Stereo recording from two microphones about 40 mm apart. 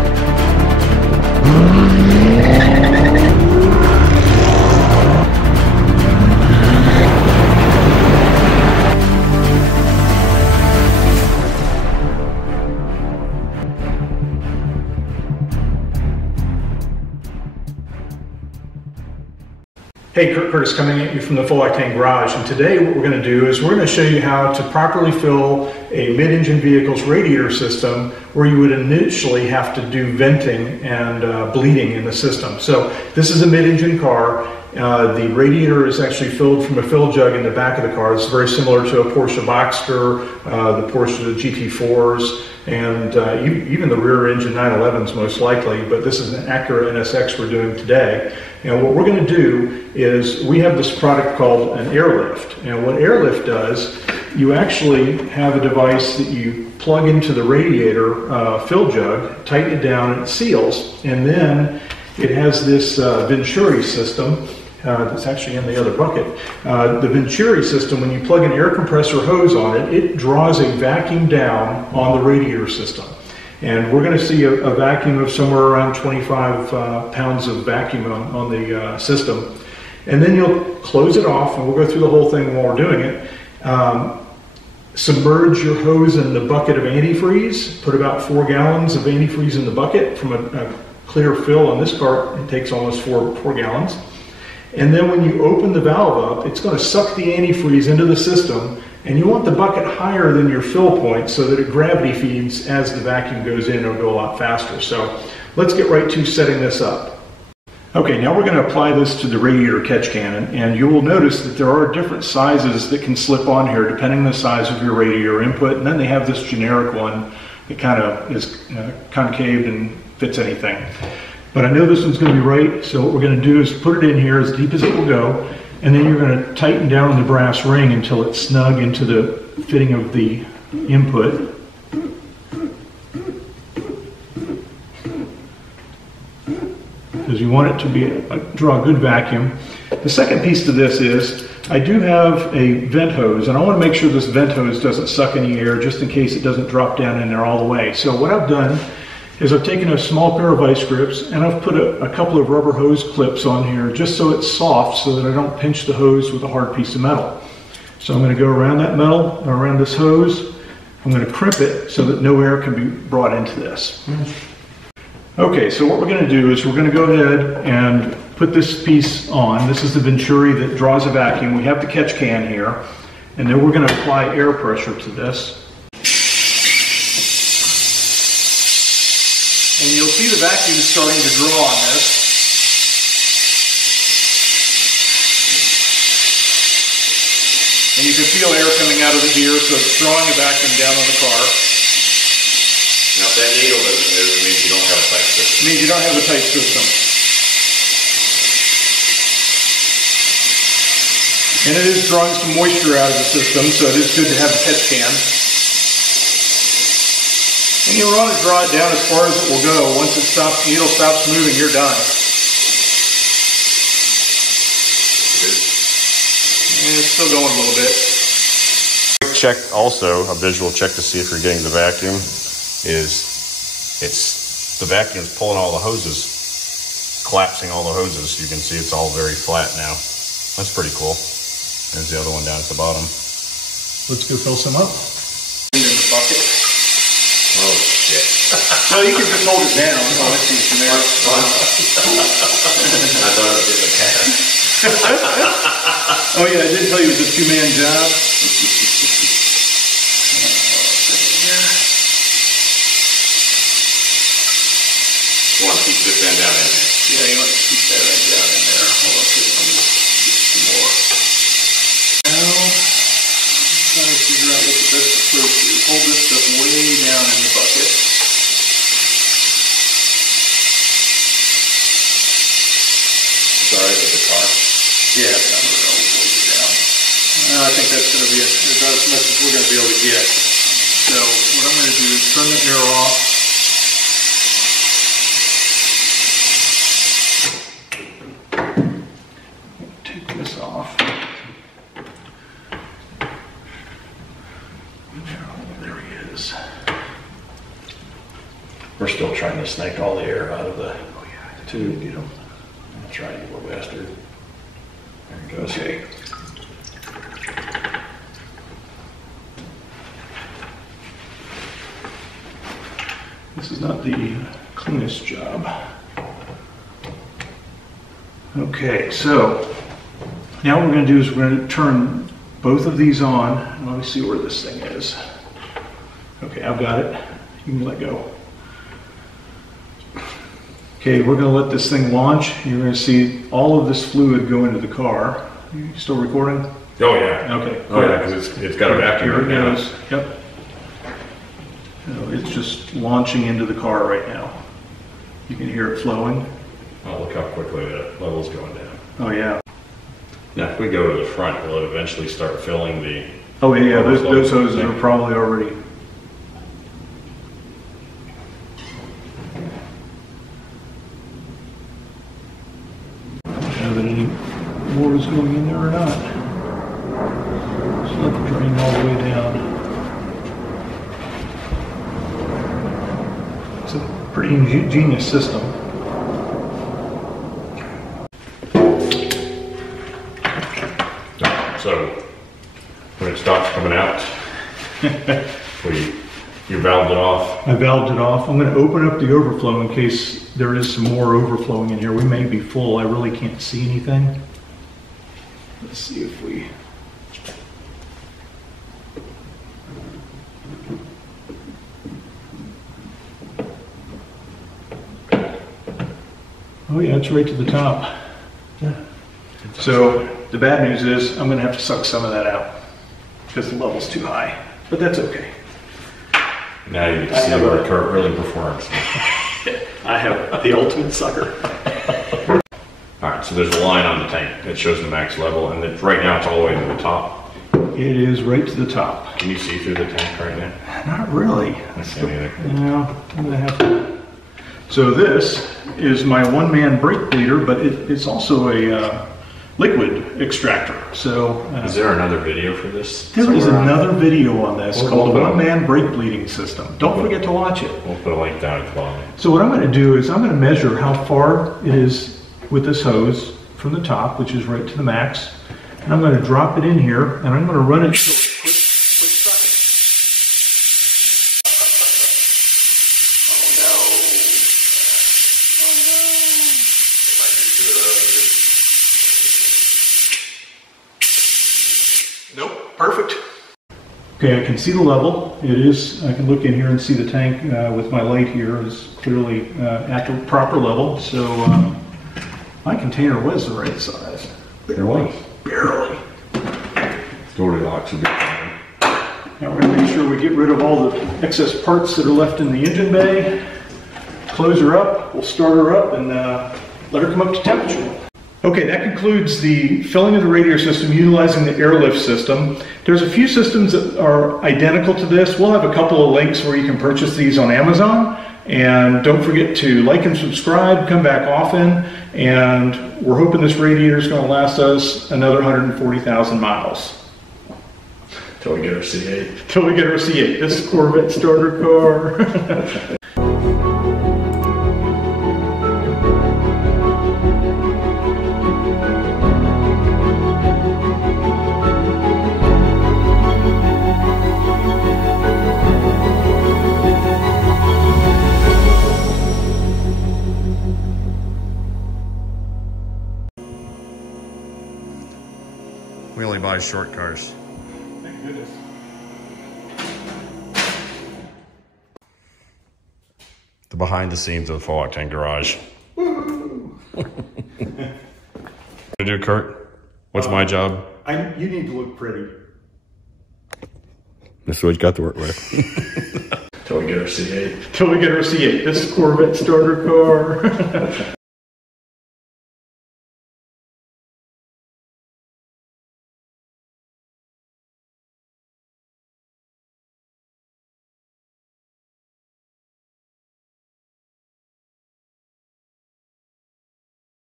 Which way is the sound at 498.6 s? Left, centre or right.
Centre.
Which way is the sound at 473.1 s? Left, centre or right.
Centre.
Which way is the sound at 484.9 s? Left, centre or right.
Centre.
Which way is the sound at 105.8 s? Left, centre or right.
Centre.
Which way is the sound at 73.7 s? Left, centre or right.
Centre.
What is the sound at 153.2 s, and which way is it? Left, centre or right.
A man's voice, centre.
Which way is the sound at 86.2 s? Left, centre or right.
Centre.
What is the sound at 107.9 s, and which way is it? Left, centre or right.
A man's voice, centre.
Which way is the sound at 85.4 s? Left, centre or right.
Centre.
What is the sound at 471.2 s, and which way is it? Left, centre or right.
Hiss, centre.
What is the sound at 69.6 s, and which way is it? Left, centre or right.
Speech, centre.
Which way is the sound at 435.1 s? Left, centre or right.
Centre.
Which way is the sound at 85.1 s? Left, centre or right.
Centre.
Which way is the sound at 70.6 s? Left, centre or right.
Centre.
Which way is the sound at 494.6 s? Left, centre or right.
Centre.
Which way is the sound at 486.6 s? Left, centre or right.
Centre.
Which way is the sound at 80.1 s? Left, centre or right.
Centre.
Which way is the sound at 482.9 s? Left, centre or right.
Centre.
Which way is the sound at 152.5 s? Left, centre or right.
Centre.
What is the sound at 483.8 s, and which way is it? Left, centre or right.
A man's voice, centre.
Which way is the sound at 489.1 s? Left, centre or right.
Centre.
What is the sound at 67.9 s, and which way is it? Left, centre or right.
A man's voice, centre.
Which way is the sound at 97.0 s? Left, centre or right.
Centre.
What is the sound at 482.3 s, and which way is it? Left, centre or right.
Horse, centre.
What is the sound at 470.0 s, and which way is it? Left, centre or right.
Mechanisms, centre.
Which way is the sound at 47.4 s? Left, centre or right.
Centre.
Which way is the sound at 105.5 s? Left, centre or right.
Left.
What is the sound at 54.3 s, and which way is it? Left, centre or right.
A man's voice, centre.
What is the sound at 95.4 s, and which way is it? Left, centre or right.
Speech, centre.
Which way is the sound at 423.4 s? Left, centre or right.
Centre.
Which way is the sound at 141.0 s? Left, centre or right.
Centre.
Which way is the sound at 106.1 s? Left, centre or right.
Centre.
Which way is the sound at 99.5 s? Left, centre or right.
Centre.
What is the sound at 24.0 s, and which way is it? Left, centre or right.
A man's voice, centre.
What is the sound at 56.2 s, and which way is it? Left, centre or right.
Speech, centre.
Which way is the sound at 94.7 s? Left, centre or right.
Centre.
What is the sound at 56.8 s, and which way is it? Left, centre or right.
A man's voice, centre.